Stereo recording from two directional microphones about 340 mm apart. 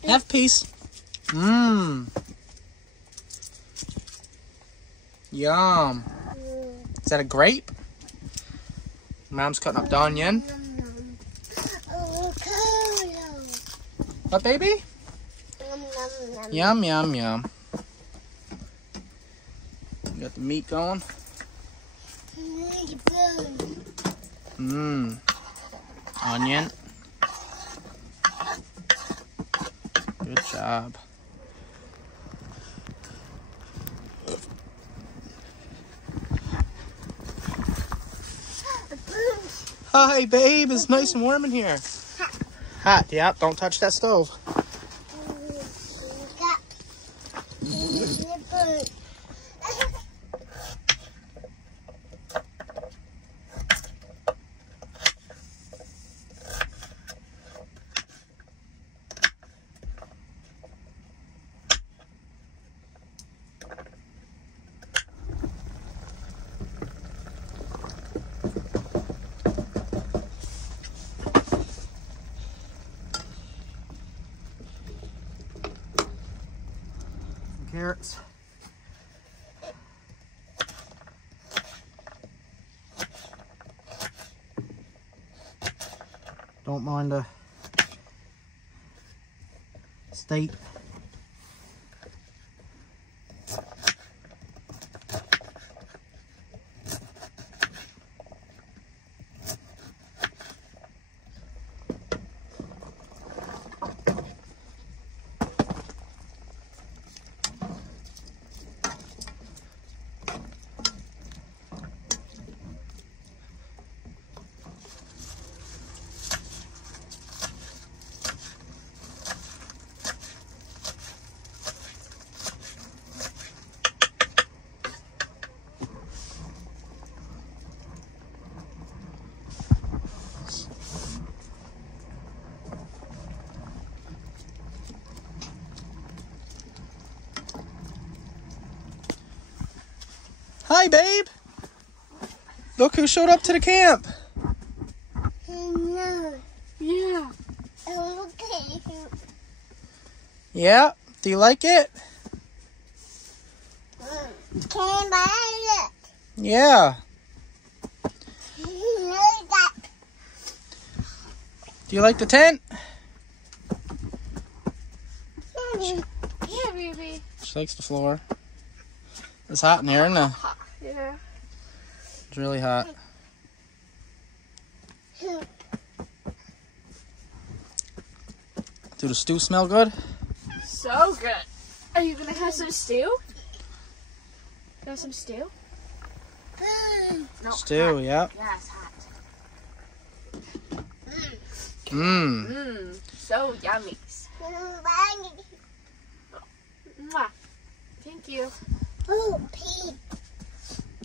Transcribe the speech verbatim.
Have peace. Mmm. Yum. Is that a grape? Mom's cutting up the onion. What, baby? Yum, yum, yum. Got the meat going. Mmm. Onion. Good job. Hi, babe. It's nice and warm in here. Hot. Yep. Don't touch that stove. Carrots. Don't mind the state. Hi, babe. Look who showed up to the camp. Hello. Yeah. Okay. Yeah. Do you like it? Can I buy it? Yeah. Do you like the tent? Yeah, baby. She likes the floor. It's hot in here, isn't it? Yeah. It's really hot. Do the stew smell good? So good. Are you gonna have some stew? You have some stew? No, stew, hot. Yep. Yeah, it's hot. Mmm. Mmm. So yummy. Thank you. Oh, pee.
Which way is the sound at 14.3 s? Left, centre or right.
Centre.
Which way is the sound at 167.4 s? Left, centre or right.
Centre.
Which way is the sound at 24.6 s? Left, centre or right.
Centre.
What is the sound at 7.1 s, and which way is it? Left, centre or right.
Speech, centre.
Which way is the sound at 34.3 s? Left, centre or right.
Centre.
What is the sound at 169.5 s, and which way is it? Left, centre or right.
Speech, centre.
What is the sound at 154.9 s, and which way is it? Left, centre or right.
Child singing, centre.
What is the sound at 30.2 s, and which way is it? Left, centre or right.
Stir, centre.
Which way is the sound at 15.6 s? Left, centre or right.
Centre.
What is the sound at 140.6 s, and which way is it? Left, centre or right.
Speech, centre.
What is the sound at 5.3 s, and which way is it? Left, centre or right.
Speech, centre.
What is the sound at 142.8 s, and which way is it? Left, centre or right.
Speech, centre.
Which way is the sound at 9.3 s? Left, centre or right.
Centre.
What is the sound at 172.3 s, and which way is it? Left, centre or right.
Speech, centre.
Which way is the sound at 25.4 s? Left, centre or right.
Centre.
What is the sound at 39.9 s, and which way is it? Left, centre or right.
A man's voice, centre.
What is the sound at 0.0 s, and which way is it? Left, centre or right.
Speech, centre.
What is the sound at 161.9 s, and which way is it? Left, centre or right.
Speech, centre.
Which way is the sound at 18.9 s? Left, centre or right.
Left.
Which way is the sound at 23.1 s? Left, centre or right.
Centre.